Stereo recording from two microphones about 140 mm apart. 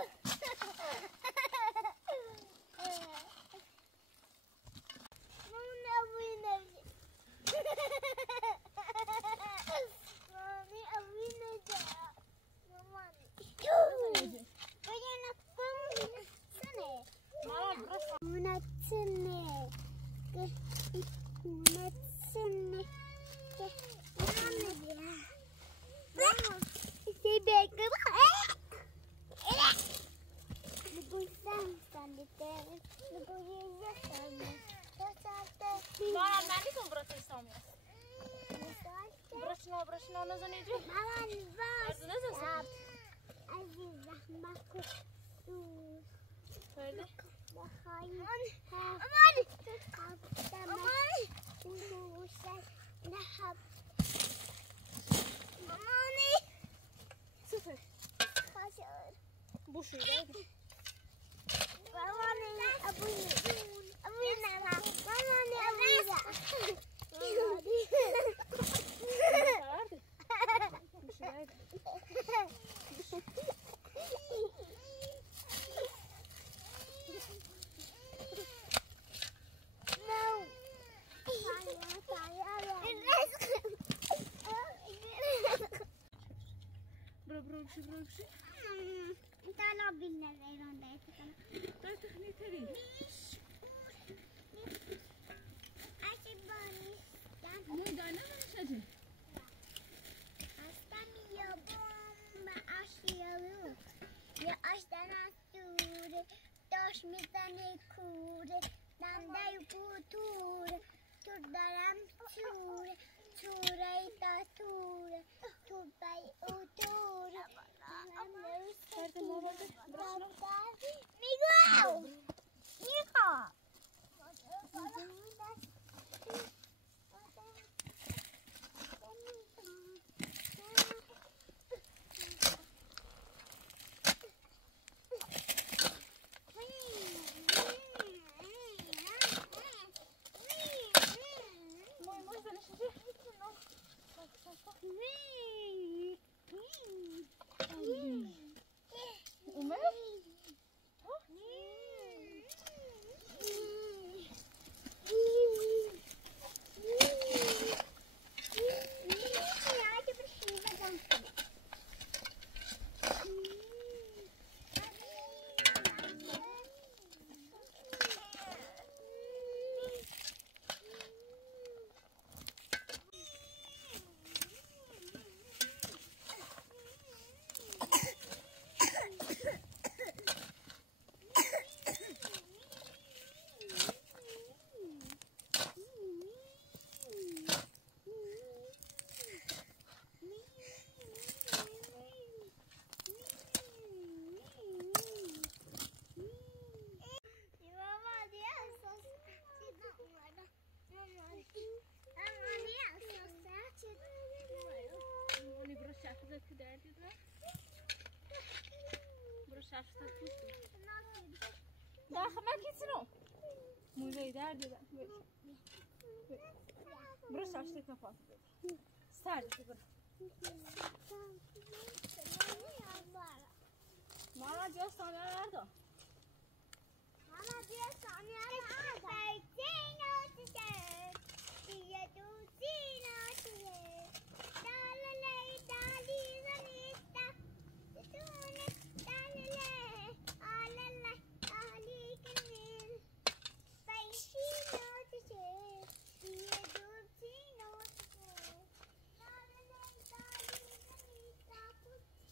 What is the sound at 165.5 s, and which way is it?
Music, 45° right (ahead or behind).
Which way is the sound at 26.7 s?
40° right (ahead or behind).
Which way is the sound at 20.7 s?
30° right (ahead or behind).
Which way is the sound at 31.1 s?
10° left (ahead or behind).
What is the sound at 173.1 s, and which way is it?
Power windows, 55° right (ahead or behind).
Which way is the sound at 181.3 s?
90° right.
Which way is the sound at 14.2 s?
10° right (ahead or behind).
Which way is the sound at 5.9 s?
40° right (ahead or behind).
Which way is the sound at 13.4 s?
35° right (ahead or behind).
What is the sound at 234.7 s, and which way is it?
Child singing, 10° left (ahead or behind).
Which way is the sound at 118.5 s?
45° right (ahead or behind).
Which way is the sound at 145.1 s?
50° right (ahead or behind).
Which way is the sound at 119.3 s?
45° right (ahead or behind).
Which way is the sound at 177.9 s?
90° right.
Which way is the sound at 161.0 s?
35° right (ahead or behind).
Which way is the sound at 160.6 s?
70° right (ahead or behind).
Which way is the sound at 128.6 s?
20° right (ahead or behind).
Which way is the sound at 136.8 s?
35° right (ahead or behind).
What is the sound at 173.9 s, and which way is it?
Vehicle, 50° right (ahead or behind).